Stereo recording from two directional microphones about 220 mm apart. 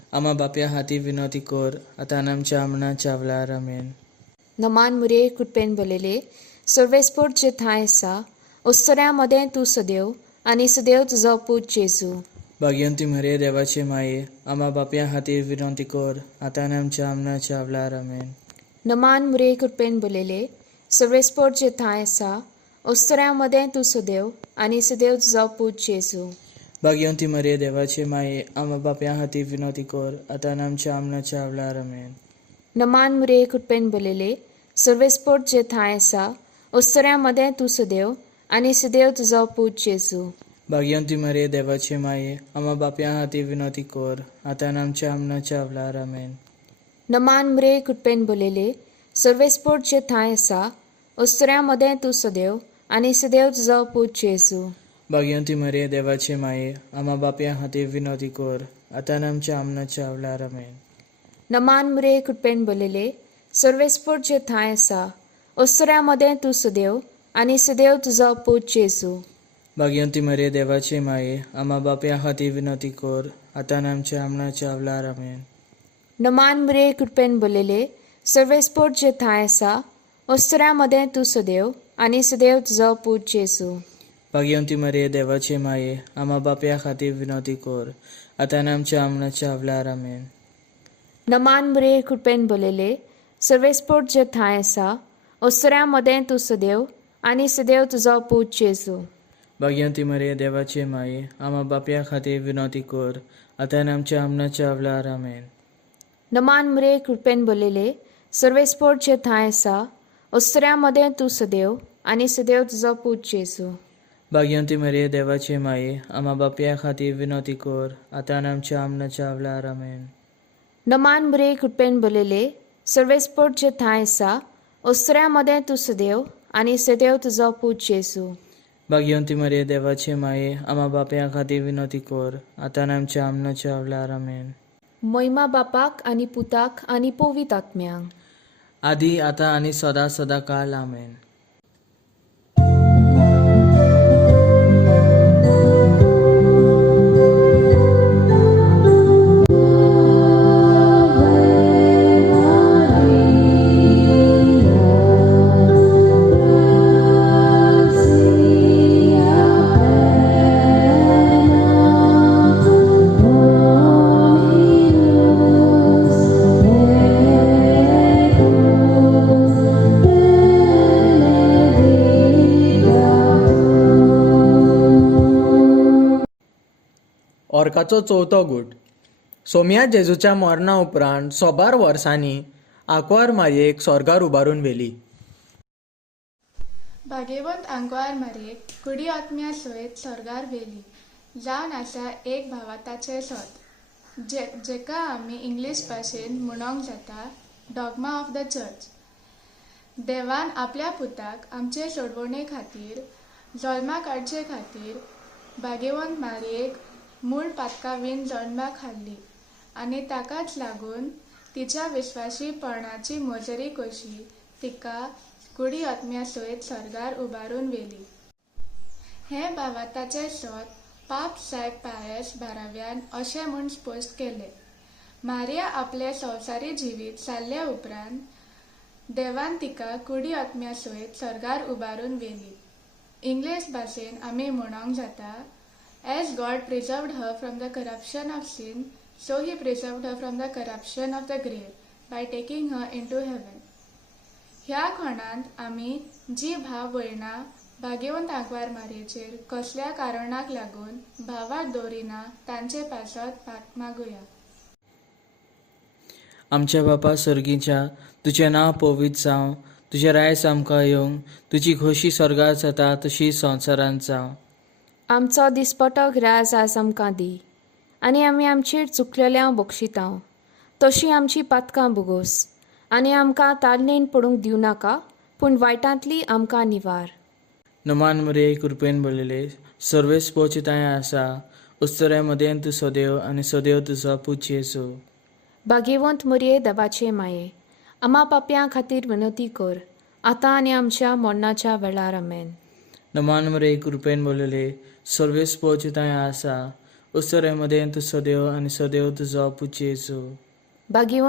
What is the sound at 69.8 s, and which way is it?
Speech, 50° left (ahead or behind).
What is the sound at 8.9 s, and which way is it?
Speech, 45° left (ahead or behind).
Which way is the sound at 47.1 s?
50° left (ahead or behind).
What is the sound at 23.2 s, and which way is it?
Speech, 45° left (ahead or behind).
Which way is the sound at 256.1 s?
50° left (ahead or behind).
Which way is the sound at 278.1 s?
50° left (ahead or behind).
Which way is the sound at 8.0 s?
45° left (ahead or behind).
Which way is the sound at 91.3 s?
50° left (ahead or behind).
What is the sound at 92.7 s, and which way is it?
Speech, 50° left (ahead or behind).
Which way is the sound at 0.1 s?
45° left (ahead or behind).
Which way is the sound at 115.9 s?
50° left (ahead or behind).